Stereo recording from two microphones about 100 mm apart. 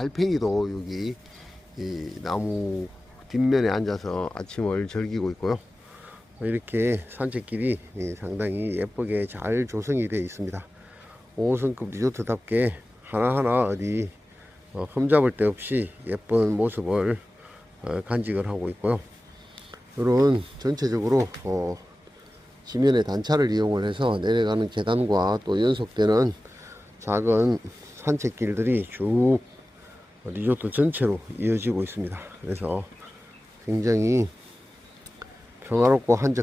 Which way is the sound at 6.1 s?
15° right (ahead or behind).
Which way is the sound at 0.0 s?
Centre (ahead or behind).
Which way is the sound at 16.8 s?
5° right (ahead or behind).